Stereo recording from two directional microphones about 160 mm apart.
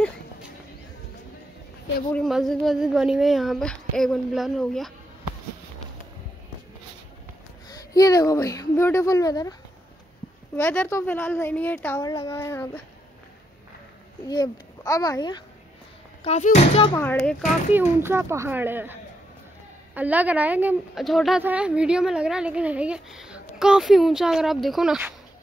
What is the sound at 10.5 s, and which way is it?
A woman's voice, 10° left (ahead or behind).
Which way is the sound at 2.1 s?
Centre (ahead or behind).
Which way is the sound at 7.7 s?
20° left (ahead or behind).